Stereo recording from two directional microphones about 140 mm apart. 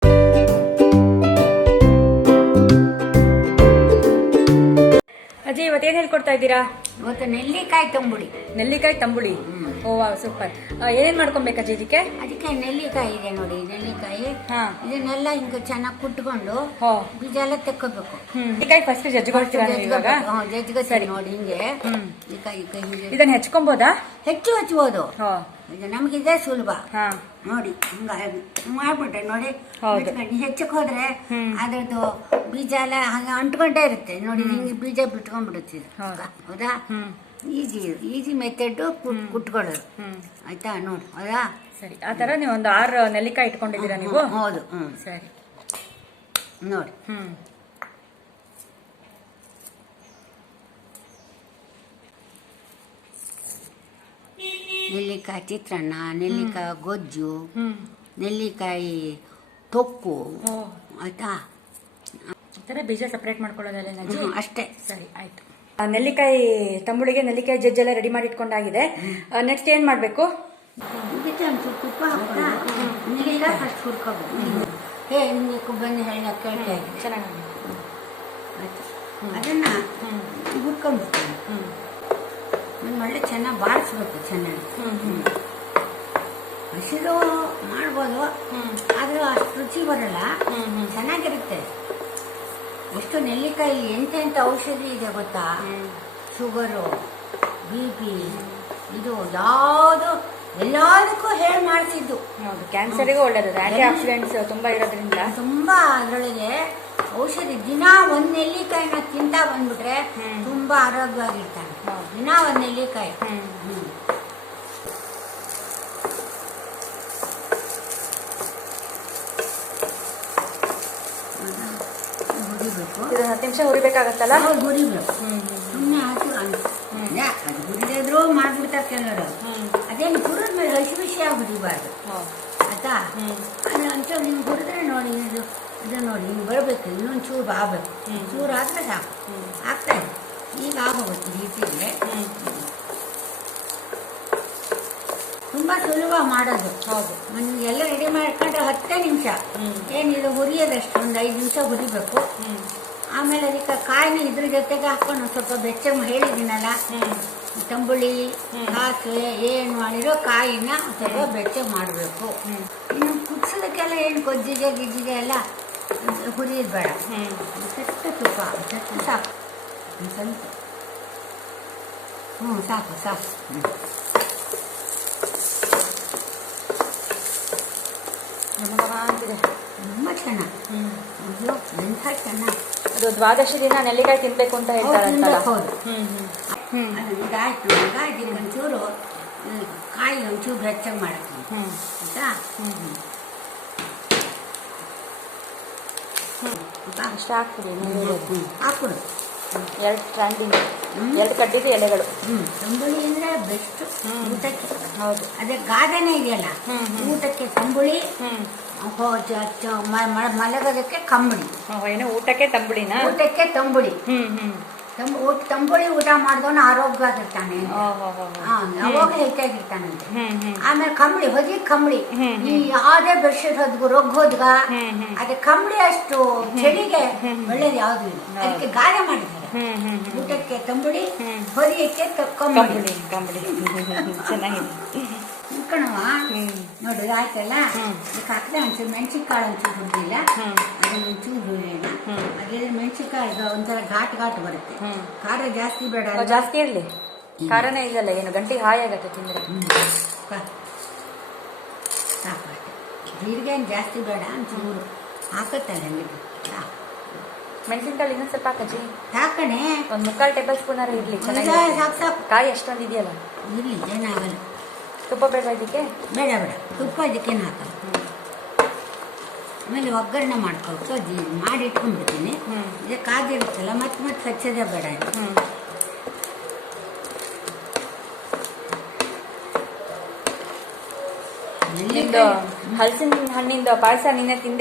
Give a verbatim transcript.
ಅಜ್ಜಿ ಇವತ್ತೇನು ಹೇಳ್ಕೊಡ್ತಾ ಇದ್ದೀರಾ? ಇವತ್ತು ನೆಲ್ಲಿಕಾಯಿ ತಂಬುಳಿ. ನೆಲ್ಲಿಕಾಯಿ ತಂಬುಳಿ. ಓ ವಾವ್, ಸೂಪರ್. ಏನೇನ್ ಮಾಡ್ಕೊಬೇಕಜ್ಜಿ ಇದಕ್ಕೆ? ಅದಕ್ಕೆ ನೆಲ್ಲಿಕಾಯಿ ಇದೆ ನೋಡಿ, ನೆಲ್ಲಿಕಾಯಿ ಇದನ್ನೆಲ್ಲ ಹಿಂಗ ಚೆನ್ನಾಗಿ ಕುಟ್ಕೊಂಡು ಬೀಜ ಎಲ್ಲ ತೆಕ್ಕೋಬೇಕು. ನೆಲ್ಲಿಕಾಯಿ ಫಸ್ಟ್ ಜಜ್ಜಿಗೊಳ್ತೀರಾ? ಜಜ್ಜಿಗೆ ಸರಿ ನೋಡಿ, ಹಿಂಗೆ ಇದನ್ನ ಹೆಚ್ಕೊಬೋದಾ? ಹೆಚ್ಚು ಹಚ್ಬೋದು, ನಮ್ಗೆ ಇದೇ ಸುಲಭ ನೋಡಿ. ಹಂಗ ಮಾಡ್ಬಿಟ್ರೆ ನೋಡಿ, ಹೆಚ್ಚಕ್ ಹೋದ್ರೆ ಅದ್ರದ್ದು ಬೀಜ ಎಲ್ಲ ಹಂಗ ಅಂಟ್ಕೊಂಡೇ ಇರುತ್ತೆ ನೋಡಿ, ಹಿಂಗೆ ಬೀಜ ಬಿಟ್ಕೊಂಡ್ಬಿಡುತ್ತೆ. ಹೌದಾ? Easy easy method ಕುಟ್ಕೊಳ್ಳೋದು. ಆಯ್ತಾ ನೋಡಿ, ಹೌದಾ? ಸರಿ, ಆ ತರ ನೀವು ಒಂದು ಆರು ನೆಲ್ಲಿಕಾಯಿ ಇಟ್ಕೊಂಡಿದ್ದೀರಾ ನೀವು? ಹೌದು. ಹ್ಮ್ ಸರಿ ನೋಡಿ. ಹ್ಮ್ ನೆಲ್ಲಿಕಾಯಿ ಚಿತ್ರಾನ್ನ, ನೆಲ್ಲಿಕಾಯಿ ಗೊಜ್ಜು, ನೆಲ್ಲಿಕಾಯಿ ತೊಕ್ಕು. ಆಯ್ತಾ? ಈ ತರ ಬೀಜ ಸಪರೇಟ್ ಮಾಡ್ಕೊಳ್ಳೋದಲ್ಲ ಅಷ್ಟೇ. ಸರಿ, ಆಯ್ತು. ನೆಲ್ಲಿಕಾಯಿ ತಂಬುಳಿಗೆ ನೆಲ್ಲಿಕಾಯಿ ಜಜ್ಜೆಲ್ಲ ರೆಡಿ ಮಾಡಿ ಇಟ್ಕೊಂಡಾಗಿದೆ. ನೆಕ್ಸ್ಟ್ ಏನ್ ಮಾಡ್ಬೇಕು? ತುಪ್ಪ ನೆಲ್ಲಿಕಾಯಿ ಫಸ್ಟ್ ಹುರ್ಕೋಬೇಕು. ಹೇ ಬನ್ನಿ ಹೇಳ ಕೇಳ್ತಾ ಇದ್ದೀನಿ, ಚೆನ್ನಾಗಿ ಅದನ್ನ ಹುರ್ಕೊಂಡ್ಬಿಡ್ತೀನಿ. ಒಳ್ಳೆ ಚೆನ್ನಾಗಿ ಬಾಡಿಸ್ಬೇಕು, ಚೆನ್ನಾಗಿ ಹಸಿದು ಮಾಡ್ಬೋದು, ಆದ್ರೂ ಅಷ್ಟು ರುಚಿ ಬರಲ್ಲ, ಚೆನ್ನಾಗಿರುತ್ತೆ. ಎಷ್ಟು ನೆಲ್ಲಿಕಾಯಿ ಎಂತ ಎಂತ ಔಷಧಿ ಇದೆ ಗೊತ್ತಾ? ಶುಗರು, ಬಿ ಪಿ, ಇದು ಯಾವುದು ಎಲ್ಲದಕ್ಕೂ ಹೇಳಿ ಮಾಡ್ತಿದ್ದು. ಕ್ಯಾನ್ಸರ್ಗೂ ಒಳ್ಳೇದು, ಆಂಟಿ ಆಕ್ಸಿಡೆಂಟ್ಸ್ ತುಂಬಾ ಇರೋದ್ರಿಂದ ತುಂಬಾ ಅದ್ರೊಳಗೆ ಔಷಧಿ. ದಿನ ಒಂದ್ ನೆಲ್ಲಿಕಾಯಿನ ತಿಂತ ಬಂದ್ಬಿಟ್ರೆ ತುಂಬಾ ಆರೋಗ್ಯವಾಗಿರ್ತಾನೆ. ದಿನ ಒಂದ್ ನೆಲ್ಲಿಕಾಯಿ. ಹ್ಮ್ ಹತ್ತು ನಿಮಿಷ ಹುರಿಬೇಕಾಗತ್ತಲ್ಲ? ಹುರಿಬೇಕು, ಸುಮ್ಮನೆ ಹಾಕಿ ಅದು ಹುರಿದಿದ್ರು ಮಾಡ್ಬಿಡ್ತಾರೆ ಕೆಲವರು. ಅದೇನು ಹುರಿದ್ಮೇಲೆ ಹಸಿ ವಿಷಯ ಹುರಿಬಾರ್ದು, ಆಯ್ತಾ? ಅದು ಒಂಚೂರು ನೀವು ಹುರಿದ್ರೆ ನೋಡಿ, ಇದು ಇದು ನೋಡಿ ಹಿಂಗೆ ಬರಬೇಕು, ಇನ್ನೊಂದು ಚೂರು ಆಗ್ಬೇಕು. ಚೂರು ಹಾಕಿದ್ರೆ ಸಾಕು, ಆಗ್ತಾ ಇದೆ. ಈಗ ಆಗೋಗುತ್ತೆ ರೀತಿಗೆ. ತುಂಬಾ ಸುಲಭ ಮಾಡೋದು. ಹೌದು, ಎಲ್ಲ ರೆಡಿ ಮಾಡ್ಕೊಂಡ್ರೆ ಹತ್ತೇ ನಿಮಿಷ. ಏನಿದು ಹುರಿಯೋದಷ್ಟು ಒಂದು ಐದು ನಿಮಿಷ ಹುರಿಬೇಕು. ಆಮೇಲೆ ಅದಕ್ಕೆ ಕಾಯಿನ ಇದ್ರ ಜೊತೆಗೆ ಹಾಕೊಂಡು ಸ್ವಲ್ಪ ಬೆಚ್ಚ ಹೇಳಿದ್ದೀನಲ್ಲ, ತಂಬುಳಿ ಸಾಸಿವೆ ಏನು ಮಾಡಿರೋ ಕಾಯಿನ ಸ್ವಲ್ಪ ಬೆಚ್ಚ ಮಾಡಬೇಕು. ಇನ್ನು ಕುದಿಸೋದಕ್ಕೆಲ್ಲ ಏನು ಗೊಜ್ಜಿಗೆ ಗಿಜ್ಜಿಗೆ ಎಲ್ಲ ಹುರಿಯೋದು ಬೇಡ. ಸ್ವಲ್ಪ ತುಪ್ಪ ಸಾಕು, ಸ್ವಲ್ಪ ಹ್ಞೂ ಸಾಕು ಸಾಕು. ಅಂತಿದೆ ತುಂಬ ಚೆನ್ನಾಗಿ. ಅಯ್ಯೋ ಎಂಥ ಚೆನ್ನಾಗಿ. ಅದು ದ್ವಾದಶಿ ದಿನ ನೆಲ್ಲಿಕಾಯಿ ತಿನ್ಬೇಕು ಅಂತ ಹೇಳ್ತಾರೆ. ಹೌದು. ಹ್ಮ್ ಇದಾಯ್ತು. ಈಗ ಇದಕ್ಕೆ ಒಂಚೂರು ಕಾಯಿ ಒಂಚೂರು ಬೆಚ್ಚಗೆ ಮಾಡ್ತೀನಿ, ಆಯ್ತಾ? ಅಷ್ಟು ಹಾಕ್ಬಿಡಿ, ಹಾಕ್ಬಿಡು. ಎರಡು ಸ್ಟ್ಯಾಂಡಿಂಗ್, ಎರಡು ಕಡ್ಡಿದ ಎಲೆಗಳು. ಹ್ಮ್ ತಂಬುಳಿ ಅಂದ್ರೆ ಬೆಸ್ಟ್ ಊಟಕ್ಕೆ. ಹೌದು, ಅದೇ ಗಾದೆನೇ ಇದೆಯಲ್ಲ, ಊಟಕ್ಕೆ ತಂಬುಳಿ, ಮಲಗೋದಕ್ಕೆ ಕಂಬಳಿ. ಏನೋ ಊಟಕ್ಕೆ ತಂಬುಳಿನ? ಊಟಕ್ಕೆ ತಂಬುಳಿ. ತಂಬುಳಿ ಊಟ ಮಾಡಿದವನು ಆರೋಗ್ಯವಾಗಿರ್ತಾನೆ, ಯಾವಾಗ ಹೆಚ್ಚಾಗಿರ್ತಾನಂತೆ. ಆಮೇಲೆ ಕಂಬಳಿ ಹೊದಿ ಕಂಬಳಿ, ಈ ಯಾವ್ದೇ ಬೆಡ್ಶೀಟ್ ಹೊದ್ಗು ರೊಗ್ ಹೋದ್ಗ ಅದೇ ಕಂಬಳಿ ಅಷ್ಟು ಚಳಿಗೆ ಒಳ್ಳೇದು ಯಾವ್ದು ಇಲ್ಲ. ಅದಕ್ಕೆ ಗಾದೆ ಮಾಡಿದ್ದಾರೆ, ಊಟಕ್ಕೆ ತಂಬುಳಿ, ಹೊದಿಯಕ್ಕೆ ಕಂಬಳಿ. ಕಂಬಳಿ ಚೆನ್ನಾಗಿದೆ ಕಣವ. ನೋಡಿ ಆಯ್ತಲ್ಲ, ಅದಕ್ಕೆ ಹಾಕಿದ್ರೆ ಒಂಚೂರು ಮೆಣಸಿನಕಾಳು ಒಂಚೂರು ಹುಡ್ದಿಲ್ಲ, ಅದನ್ನ ಒಂಚೂರು ಹುಳಿಲ್ಲ. ಅದೇ ಮೆಣಸಿನಕಾಳು ಒಂಥರ ಘಾಟ್ ಘಾಟ್ ಬರುತ್ತೆ, ಖಾರ ಜಾಸ್ತಿ ಬೇಡ. ಜಾಸ್ತಿ ಇರಲಿ, ಖಾರನೇ ಇದಲ್ಲ ಏನು, ಗಂಟಿಗೆ ಹಾಯಿ ಆಗತ್ತೆ ತಿಂದ್ರೆ. ಸಾಕು ಅಷ್ಟೇ, ಜೀರಿಗೆ ಏನು ಜಾಸ್ತಿ ಬೇಡ, ಒಂಚೂರು ಹಾಕತ್ತಲ್ಲ ಹಂಗೆ. ಮೆಣಸಿನಕಾಳು ಇನ್ನೊಂದು ಸ್ವಲ್ಪ ಹಾಕಜ್ಜಿ. ಹಾಕಣೆ, ಒಂದು ಮುಕ್ಕಾಲು ಟೇಬಲ್ ಸ್ಪೂನ್ ಆರ ಇರ್ಲಿ. ಸಾಕು ಸಾಕು, ಕಾಯಿ ಅಷ್ಟೊಂದು ಇದೆಯಲ್ಲ. ಇರ್ಲಿ, ಏನಾಗಲ್ಲ. ತುಪ್ಪ ಬೇಡ ಇದಕ್ಕೆ? ಬೇಡ ಬೇಡ, ತುಪ್ಪ ಇದಕ್ಕೇನು ಹಾಕಲ್ಲ. ಆಮೇಲೆ ಒಗ್ಗರಣೆ ಮಾಡ್ಕೊಳ್ತು, ಮಾಡಿ ಇಟ್ಕೊಂಡ್ಬಿಡ್ತೀನಿ. ಇದು ಕಾದಿರುತ್ತಲ್ಲ, ಮತ್ತೆ ಮತ್ತೆ ಹಚ್ಚೋದೇ ಬೇಡ. ಹಲಸಿನ ಹಣ್ಣಿಂದ ಪಾಯಸ ನಿನ್ನೆ ತಿಂದೆ.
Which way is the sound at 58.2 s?
Centre (ahead or behind).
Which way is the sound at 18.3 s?
20° right (ahead or behind).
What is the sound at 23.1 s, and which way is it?
A woman's voice, 20° right (ahead or behind).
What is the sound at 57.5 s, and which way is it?
A woman's voice, 15° right (ahead or behind).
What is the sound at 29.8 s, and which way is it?
A woman's voice, 15° right (ahead or behind).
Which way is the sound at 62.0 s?
Centre (ahead or behind).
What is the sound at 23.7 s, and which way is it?
A woman's voice, 20° right (ahead or behind).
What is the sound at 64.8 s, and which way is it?
A woman's voice, 15° right (ahead or behind).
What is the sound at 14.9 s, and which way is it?
A woman's voice, centre (ahead or behind).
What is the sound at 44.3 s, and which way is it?
A woman's voice, centre (ahead or behind).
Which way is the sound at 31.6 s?
Centre (ahead or behind).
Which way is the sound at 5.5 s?
5° right (ahead or behind).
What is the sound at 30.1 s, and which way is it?
A woman's voice, centre (ahead or behind).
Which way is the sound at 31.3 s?
15° right (ahead or behind).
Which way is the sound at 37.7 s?
Centre (ahead or behind).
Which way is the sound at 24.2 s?
Centre (ahead or behind).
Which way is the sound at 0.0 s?
10° left (ahead or behind).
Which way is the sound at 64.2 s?
Centre (ahead or behind).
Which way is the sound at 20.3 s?
Centre (ahead or behind).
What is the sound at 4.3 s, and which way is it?
Music, 5° left (ahead or behind).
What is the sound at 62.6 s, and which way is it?
A woman's voice, 20° right (ahead or behind).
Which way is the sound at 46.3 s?
Centre (ahead or behind).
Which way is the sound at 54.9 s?
Centre (ahead or behind).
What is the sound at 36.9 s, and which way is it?
Speech, 20° right (ahead or behind).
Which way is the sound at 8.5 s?
20° right (ahead or behind).